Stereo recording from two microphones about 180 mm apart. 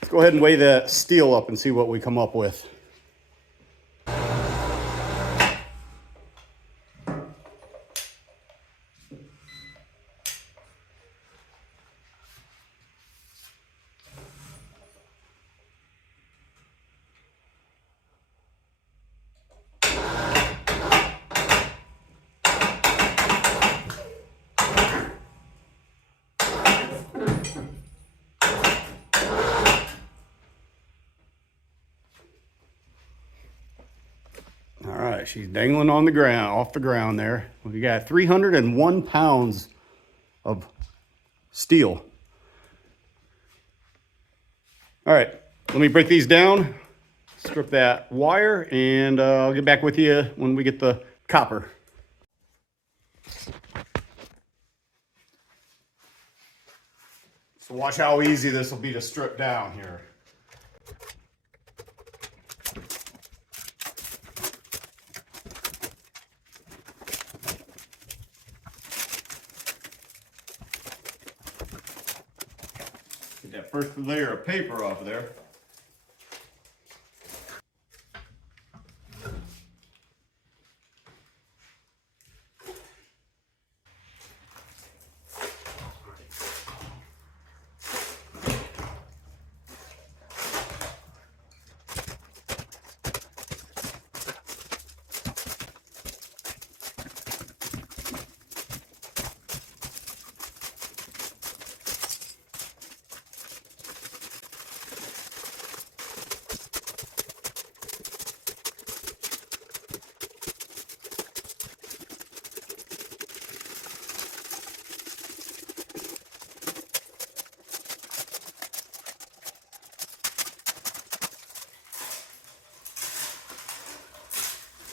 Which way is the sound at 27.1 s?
10° right (ahead or behind).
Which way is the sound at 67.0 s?
Centre (ahead or behind).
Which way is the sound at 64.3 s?
5° left (ahead or behind).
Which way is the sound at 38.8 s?
25° right (ahead or behind).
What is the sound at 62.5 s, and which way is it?
Pigeon, 5° left (ahead or behind).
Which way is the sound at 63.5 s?
5° left (ahead or behind).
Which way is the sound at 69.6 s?
Centre (ahead or behind).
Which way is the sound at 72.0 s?
Centre (ahead or behind).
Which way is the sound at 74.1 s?
Centre (ahead or behind).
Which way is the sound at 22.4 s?
5° left (ahead or behind).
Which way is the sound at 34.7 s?
15° right (ahead or behind).